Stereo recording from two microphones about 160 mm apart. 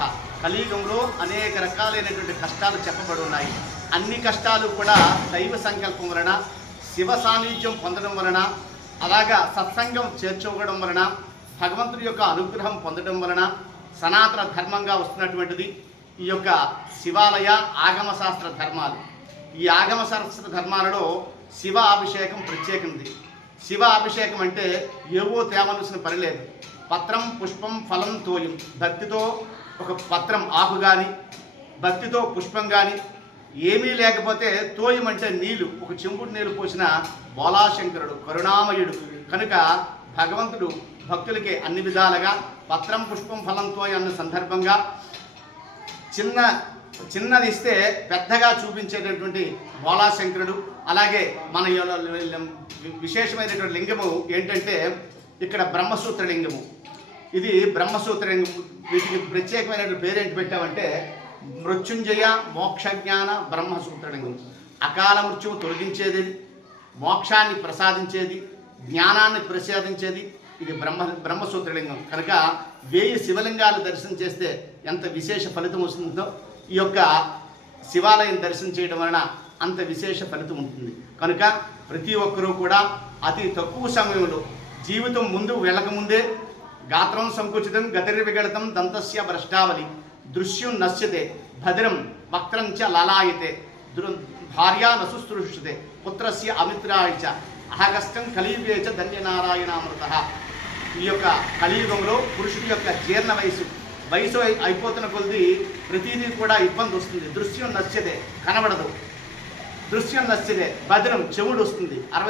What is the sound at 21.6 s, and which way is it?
Speech, 15° right (ahead or behind).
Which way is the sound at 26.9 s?
20° right (ahead or behind).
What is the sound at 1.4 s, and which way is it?
Speech, 15° right (ahead or behind).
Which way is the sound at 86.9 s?
15° right (ahead or behind).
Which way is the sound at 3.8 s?
15° right (ahead or behind).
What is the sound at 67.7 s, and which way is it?
A man's voice, 15° right (ahead or behind).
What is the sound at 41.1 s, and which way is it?
A man's voice, 15° right (ahead or behind).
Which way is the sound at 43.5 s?
15° right (ahead or behind).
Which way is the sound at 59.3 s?
15° right (ahead or behind).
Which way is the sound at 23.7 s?
15° right (ahead or behind).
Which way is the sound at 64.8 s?
15° right (ahead or behind).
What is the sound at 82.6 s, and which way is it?
A man's voice, 15° right (ahead or behind).